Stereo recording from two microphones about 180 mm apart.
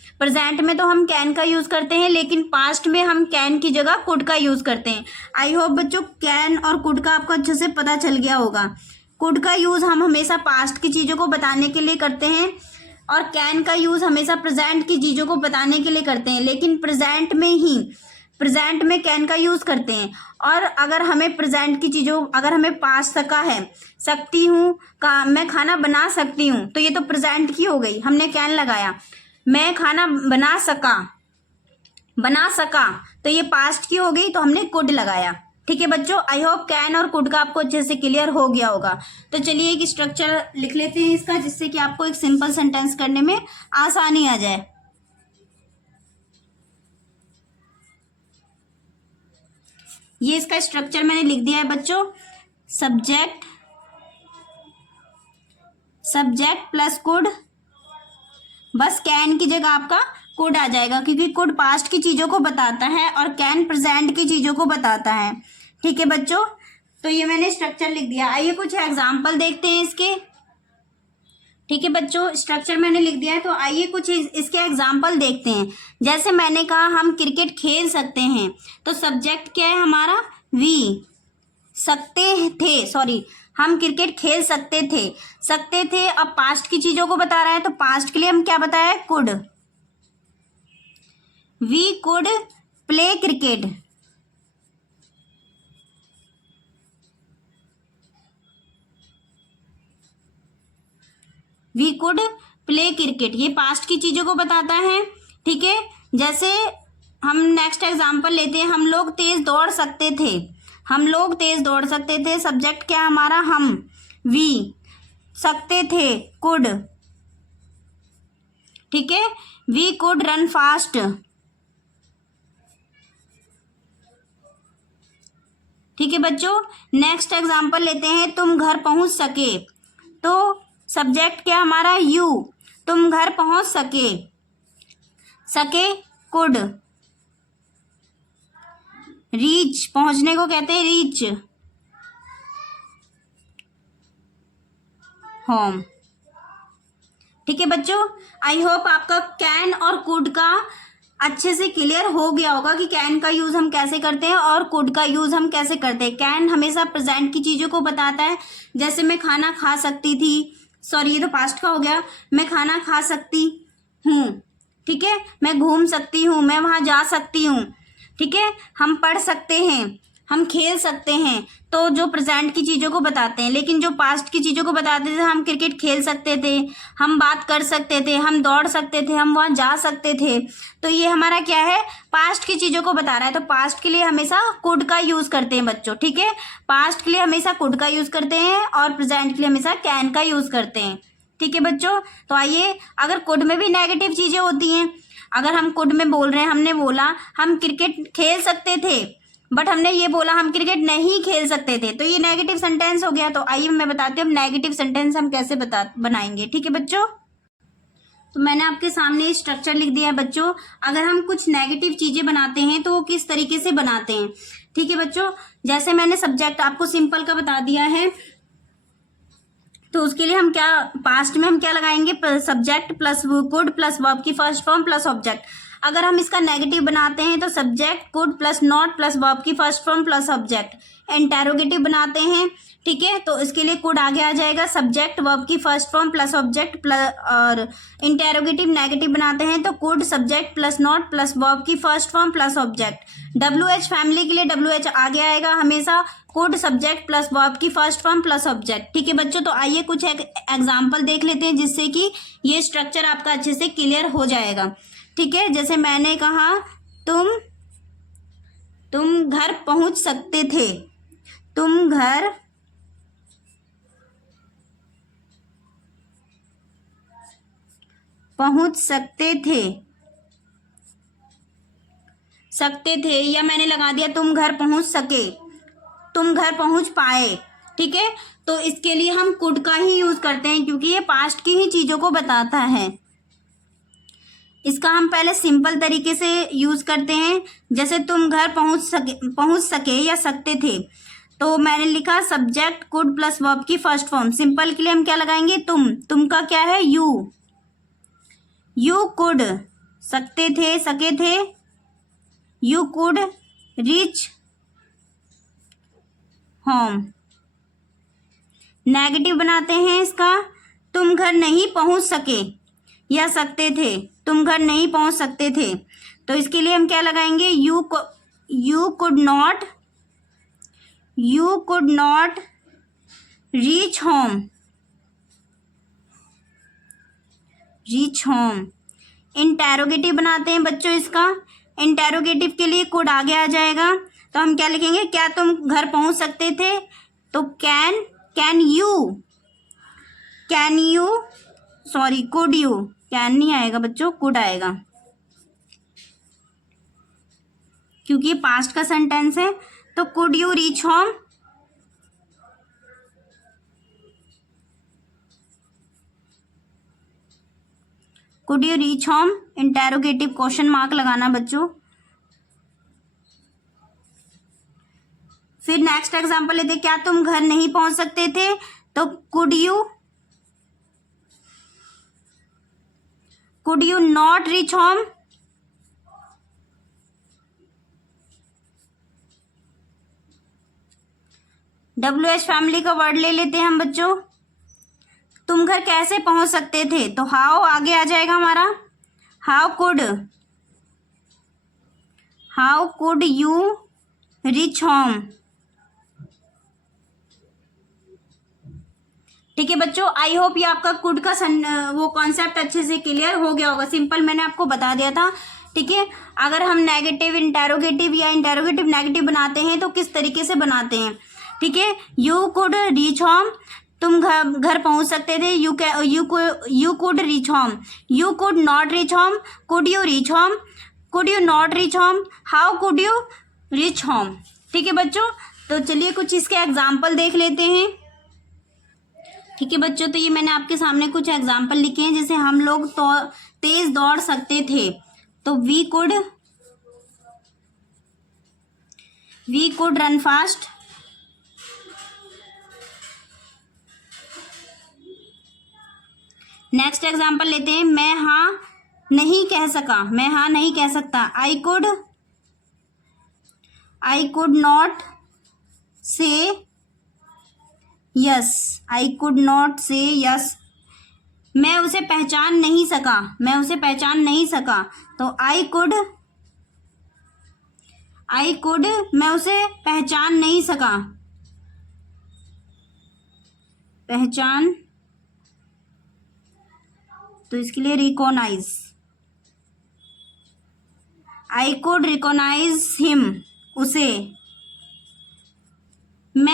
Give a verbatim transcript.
Present में तो हम कैन का यूज़ करते हैं, लेकिन पास्ट में हम कैन की जगह कुड का यूज़ करते हैं। आई होप बच्चों कैन और कुड का आपको अच्छे से पता चल गया होगा। कुड का यूज़ हम हमेशा पास्ट की चीज़ों को बताने के लिए करते हैं और कैन का यूज़ हमेशा प्रेजेंट की चीज़ों को बताने के लिए करते हैं, लेकिन प्रेजेंट में ही प्रेजेंट में कैन का यूज़ करते हैं। और अगर हमें प्रेजेंट की चीज़ों अगर हमें पास्ट तक का है, सकती हूँ का मैं खाना बना सकती हूँ, तो ये तो प्रेजेंट की हो गई, हमने कैन लगाया। मैं खाना बना सका बना सका तो ये पास्ट की हो गई, तो हमने कुड लगाया। ठीक है बच्चों, आई होप कैन और कुड का आपको अच्छे से क्लियर हो गया होगा। तो चलिए एक स्ट्रक्चर लिख लेते हैं इसका, जिससे कि आपको एक सिंपल सेंटेंस करने में आसानी आ जाए। ये इसका स्ट्रक्चर मैंने लिख दिया है बच्चों। सब्जेक्ट सब्जेक्ट प्लस कुड, बस कैन की जगह आपका कुड आ जाएगा, क्योंकि कुड पास्ट की चीज़ों को बताता है और कैन प्रेजेंट की चीज़ों को बताता है। ठीक है बच्चों, तो ये मैंने स्ट्रक्चर लिख दिया। आइए कुछ एग्जाम्पल देखते हैं इसके। ठीक है बच्चों, स्ट्रक्चर मैंने लिख दिया है, तो आइए कुछ इसके एग्जाम्पल देखते हैं। जैसे मैंने कहा हम क्रिकेट खेल सकते हैं, तो सब्जेक्ट क्या है हमारा? वी सकते थे, सॉरी हम क्रिकेट खेल सकते थे सकते थे अब पास्ट की चीज़ों को बता रहा है, तो पास्ट के लिए हम क्या बताया? Could. We could play cricket. We could play cricket, ये पास्ट की चीज़ों को बताता है। ठीक है, जैसे हम नेक्स्ट एग्जांपल लेते हैं, हम लोग तेज़ दौड़ सकते थे हम लोग तेज़ दौड़ सकते थे सब्जेक्ट क्या हमारा? हम। वी सकते थे कुड। ठीक है, वी कुड रन फास्ट। ठीक है बच्चों, नेक्स्ट एग्जांपल लेते हैं, तुम घर पहुंच सके, तो सब्जेक्ट क्या हमारा? यू। तुम घर पहुंच सके सके कुड। रीच, पहुंचने को कहते हैं रीच होम। ठीक है बच्चों, आई होप आपका कैन और कुड का अच्छे से क्लियर हो गया होगा कि कैन का यूज़ हम कैसे करते हैं और कुड का यूज़ हम कैसे करते हैं। कैन हमेशा प्रेजेंट की चीज़ों को बताता है, जैसे मैं खाना खा सकती थी, सॉरी ये तो पास्ट का हो गया, मैं खाना खा सकती हूँ। ठीक है, मैं घूम सकती हूँ, मैं वहाँ जा सकती हूँ। ठीक है, हम पढ़ सकते हैं, हम खेल सकते हैं, तो जो प्रेजेंट की चीज़ों को बताते हैं। लेकिन जो पास्ट की चीज़ों को बताते थे, हम क्रिकेट खेल सकते थे, हम बात कर सकते थे, हम दौड़ सकते थे, हम वहाँ जा सकते थे, तो ये हमारा क्या है? पास्ट की चीज़ों को बता रहा है। तो पास्ट के लिए हमेशा कुड का यूज़ करते हैं बच्चों। ठीक है, पास्ट के लिए हमेशा कुड का यूज़ करते हैं और प्रेजेंट के लिए हमेशा कैन का यूज़ करते हैं। ठीक है बच्चों, तो आइए, अगर कुड में भी नेगेटिव चीज़ें होती हैं, अगर हम कुड में बोल रहे हैं, हमने बोला हम क्रिकेट खेल सकते थे, बट हमने ये बोला हम क्रिकेट नहीं खेल सकते थे, तो ये नेगेटिव सेंटेंस हो गया। तो आइए मैं बताती हूँ नेगेटिव सेंटेंस हम कैसे बता बनाएंगे। ठीक है बच्चों, तो मैंने आपके सामने स्ट्रक्चर लिख दिया है बच्चों। अगर हम कुछ नेगेटिव चीज़ें बनाते हैं तो वो किस तरीके से बनाते हैं। ठीक है बच्चों, जैसे मैंने सब्जेक्ट आपको सिंपल का बता दिया है, तो उसके लिए हम क्या पास्ट में हम क्या लगाएंगे? Subject plus could plus verb की फर्स्ट फॉर्म प्लस ऑब्जेक्ट। अगर हम इसका नेगेटिव बनाते हैं तो subject could plus not plus verb की first form plus object. Interrogative बनाते हैं, ठीक है, तो इसके लिए कुड आगे आ जाएगा, सब्जेक्ट वर्ब की first form plus object plus. और इंटेरोगेटिव नेगेटिव बनाते हैं तो could subject plus not plus verb की first form plus object. W H family के लिए डब्ल्यू एच आगे आएगा हमेशा, कुड सब्जेक्ट प्लस वर्ब की फर्स्ट फॉर्म प्लस ऑब्जेक्ट। ठीक है बच्चों, तो आइए कुछ एक एग्जाम्पल देख लेते हैं, जिससे कि ये स्ट्रक्चर आपका अच्छे से क्लियर हो जाएगा। ठीक है, जैसे मैंने कहा तुम तुम घर पहुंच सकते थे, तुम घर पहुंच सकते थे सकते थे या मैंने लगा दिया तुम घर पहुंच सके, तुम घर पहुंच पाए। ठीक है, तो इसके लिए हम कुड का ही यूज करते हैं क्योंकि ये पास्ट की ही चीजों को बताता है। इसका हम पहले सिंपल तरीके से यूज करते हैं, जैसे तुम घर पहुंच सके पहुंच सके या सकते थे, तो मैंने लिखा सब्जेक्ट कुड प्लस वर्ब की फर्स्ट फॉर्म। सिंपल के लिए हम क्या लगाएंगे, तुम। तुम का क्या है, यू। यू कुड, सकते थे, सके थे, you could reach home. Negative बनाते हैं इसका, तुम घर नहीं पहुंच सके या सकते थे, तुम घर नहीं पहुंच सकते थे, तो इसके लिए हम क्या लगाएंगे, you you could not you could not reach home reach home. Interrogative बनाते हैं बच्चों इसका, इंटेरोगेटिव के लिए कुड आगे आ जाएगा, तो हम क्या लिखेंगे, क्या तुम घर पहुंच सकते थे, तो can can you can you sorry could you, can नहीं आएगा बच्चों, कुड आएगा क्योंकि ये पास्ट का सेंटेंस है। तो could you reach home, could you reach home, interrogative question mark लगाना बच्चों। फिर नेक्स्ट एग्जांपल लेते, क्या तुम घर नहीं पहुंच सकते थे, तो could you could you not reach home, W H family का वर्ड ले लेते हैं हम बच्चों। तुम घर कैसे पहुंच सकते थे, तो हाउ आगे आ जाएगा हमारा, how could how could you reach home. ठीक है बच्चों, आई होप ये आपका कुड का सन, वो कॉन्सेप्ट अच्छे से क्लियर हो गया होगा। सिंपल मैंने आपको बता दिया था। ठीक है, अगर हम नेगेटिव इंटेरोगेटिव या इंटेरोगेटिव नेगेटिव बनाते हैं तो किस तरीके से बनाते हैं। ठीक है, यू कुड रीच होम, तुम घर घर पहुंच सकते थे, you you you could reach home, you could not reach home, could you reach home, could you not reach home, how could you reach home. ठीक है बच्चों, तो चलिए कुछ इसके एग्जाम्पल देख लेते हैं। ठीक है बच्चों, तो ये मैंने आपके सामने कुछ एग्जाम्पल लिखे हैं, जैसे हम लोग तो तेज दौड़ सकते थे, तो we could we could run fast, next example लेते हैं, मैं हाँ नहीं कह सका, मैं हाँ नहीं कह सकता, I could I could not से यस, आई कुड नॉट से यस, मैं उसे पहचान नहीं सका, मैं उसे पहचान नहीं सका, तो आई कुड आई कुड मैं उसे पहचान नहीं सका, पहचान, तो इसके लिए recognise, I could recognise him, उसे,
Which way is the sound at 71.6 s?
30° left (ahead or behind).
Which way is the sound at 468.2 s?
25° left (ahead or behind).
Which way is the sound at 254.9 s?
25° left (ahead or behind).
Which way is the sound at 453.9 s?
25° left (ahead or behind).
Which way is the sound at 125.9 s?
30° left (ahead or behind).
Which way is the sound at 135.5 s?
5° left (ahead or behind).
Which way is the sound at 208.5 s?
15° left (ahead or behind).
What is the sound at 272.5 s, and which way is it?
A woman's voice, 25° left (ahead or behind).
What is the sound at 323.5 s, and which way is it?
Speech, 5° right (ahead or behind).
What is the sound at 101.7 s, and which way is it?
A woman's voice, 15° left (ahead or behind).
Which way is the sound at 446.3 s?
35° left (ahead or behind).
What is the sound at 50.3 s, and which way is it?
A woman's voice, 40° left (ahead or behind).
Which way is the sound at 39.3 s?
30° left (ahead or behind).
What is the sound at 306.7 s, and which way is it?
Speech, centre (ahead or behind).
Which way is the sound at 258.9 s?
40° left (ahead or behind).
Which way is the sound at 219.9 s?
10° left (ahead or behind).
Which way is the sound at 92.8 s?
15° left (ahead or behind).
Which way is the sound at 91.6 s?
30° left (ahead or behind).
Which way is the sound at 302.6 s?
Centre (ahead or behind).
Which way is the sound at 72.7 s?
5° left (ahead or behind).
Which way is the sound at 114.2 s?
10° left (ahead or behind).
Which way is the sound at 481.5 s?
15° left (ahead or behind).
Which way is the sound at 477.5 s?
10° left (ahead or behind).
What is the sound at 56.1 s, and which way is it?
A woman's voice, 25° left (ahead or behind).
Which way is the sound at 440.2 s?
20° left (ahead or behind).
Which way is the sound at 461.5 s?
30° left (ahead or behind).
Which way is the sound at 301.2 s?
5° left (ahead or behind).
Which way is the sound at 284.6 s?
15° left (ahead or behind).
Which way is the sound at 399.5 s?
10° left (ahead or behind).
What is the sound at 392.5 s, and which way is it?
A woman's voice, centre (ahead or behind).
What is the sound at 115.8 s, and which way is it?
Speech, 10° left (ahead or behind).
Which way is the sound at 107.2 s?
30° left (ahead or behind).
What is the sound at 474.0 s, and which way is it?
Speech, 20° left (ahead or behind).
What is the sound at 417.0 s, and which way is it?
A woman's voice, 10° left (ahead or behind).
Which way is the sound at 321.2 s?
Centre (ahead or behind).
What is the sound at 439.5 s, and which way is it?
A woman's voice, 35° left (ahead or behind).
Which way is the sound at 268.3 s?
20° left (ahead or behind).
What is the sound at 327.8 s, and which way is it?
A woman's voice, centre (ahead or behind).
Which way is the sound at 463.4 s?
25° left (ahead or behind).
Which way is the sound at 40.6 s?
15° left (ahead or behind).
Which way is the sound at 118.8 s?
30° left (ahead or behind).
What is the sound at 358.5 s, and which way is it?
A woman's voice, 5° left (ahead or behind).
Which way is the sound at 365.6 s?
15° left (ahead or behind).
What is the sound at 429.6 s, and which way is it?
A woman's voice, 25° left (ahead or behind).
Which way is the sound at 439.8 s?
20° left (ahead or behind).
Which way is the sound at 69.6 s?
25° left (ahead or behind).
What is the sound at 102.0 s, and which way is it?
A woman's voice, 30° left (ahead or behind).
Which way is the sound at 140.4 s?
25° left (ahead or behind).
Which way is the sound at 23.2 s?
15° left (ahead or behind).